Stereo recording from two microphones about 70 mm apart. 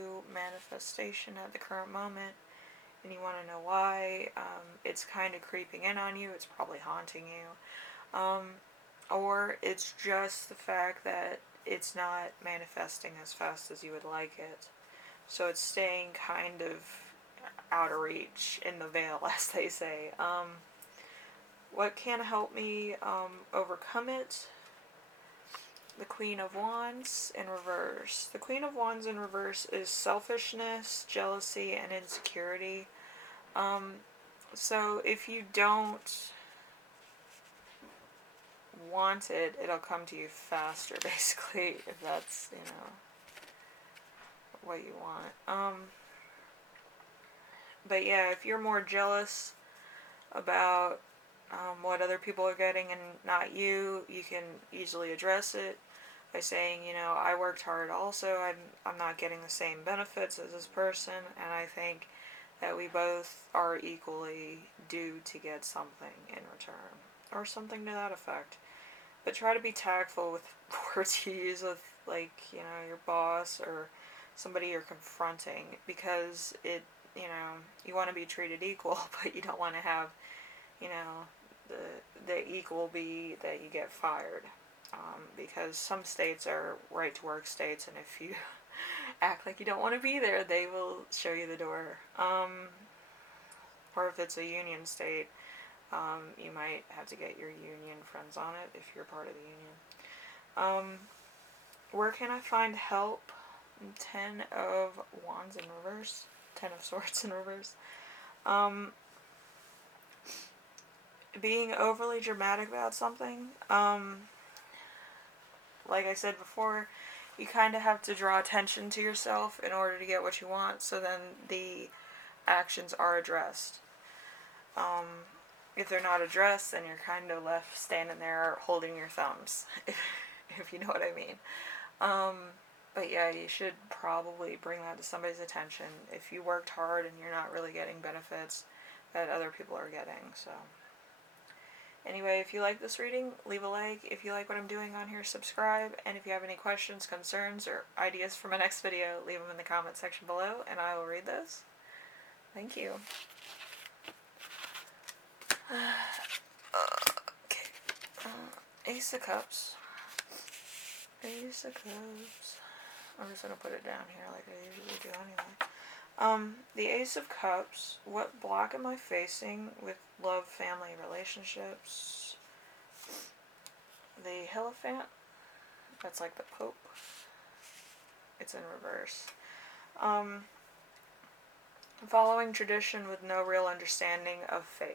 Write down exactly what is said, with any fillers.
manifestation at the current moment, and you want to know why. Um, it's kind of creeping in on you. It's probably haunting you. Um, or it's just the fact that it's not manifesting as fast as you would like it. So it's staying kind of out of reach, in the veil, as they say. Um, what can help me um, overcome it? The Queen of Wands in reverse. The Queen of Wands in reverse is selfishness, jealousy, and insecurity. Um, so if you don't want it, it'll come to you faster, basically, if that's, you know, what you want. Um, but yeah, if you're more jealous about um, what other people are getting and not you, you can easily address it by saying, you know, I worked hard also, I'm, I'm not getting the same benefits as this person, and I think that we both are equally due to get something in return, or something to that effect. But try to be tactful with words you use with, like, you know, your boss or somebody you're confronting, because it, you know, you want to be treated equal, but you don't want to have, you know, the, the equal be that you get fired. Um, because some states are right to work states, and if you act like you don't want to be there, they will show you the door. Um, or if it's a union state, um, you might have to get your union friends on it if you're part of the union. Um, where can I find help? Ten of Wands in reverse. Ten of Swords in reverse. Um, being overly dramatic about something. Um, like I said before, you kind of have to draw attention to yourself in order to get what you want, so then the actions are addressed. Um, if they're not addressed, then you're kind of left standing there holding your thumbs, if, if you know what I mean. Um, but yeah, you should probably bring that to somebody's attention if you worked hard and you're not really getting benefits that other people are getting, so... Anyway, if you like this reading, leave a like. If you like what I'm doing on here, subscribe. And if you have any questions, concerns, or ideas for my next video, leave them in the comment section below, and I will read those. Thank you. Uh, okay. Uh, Ace of Cups. Ace of Cups. I'm just going to put it down here like I usually do anyway. Um, the Ace of Cups, what block am I facing with love, family, relationships? The Hierophant, that's like the Pope. It's in reverse. Um, following tradition with no real understanding of faith.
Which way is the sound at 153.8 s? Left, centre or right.
Centre.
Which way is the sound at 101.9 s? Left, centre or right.
Right.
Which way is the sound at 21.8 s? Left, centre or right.
Right.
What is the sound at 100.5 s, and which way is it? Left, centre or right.
Speech, right.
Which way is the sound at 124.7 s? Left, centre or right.
Right.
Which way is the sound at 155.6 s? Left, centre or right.
Right.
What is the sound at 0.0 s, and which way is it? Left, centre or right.
Speech, right.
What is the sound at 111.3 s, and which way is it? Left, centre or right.
Speech, right.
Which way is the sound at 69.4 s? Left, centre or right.
Right.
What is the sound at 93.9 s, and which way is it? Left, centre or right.
Speech, right.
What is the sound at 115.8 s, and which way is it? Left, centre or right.
Speech, right.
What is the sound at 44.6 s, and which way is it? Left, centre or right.
Speech, right.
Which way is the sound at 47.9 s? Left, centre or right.
Right.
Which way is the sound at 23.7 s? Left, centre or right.
Right.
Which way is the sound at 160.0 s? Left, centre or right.
Centre.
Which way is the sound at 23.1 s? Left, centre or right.
Right.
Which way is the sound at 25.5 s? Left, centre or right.
Right.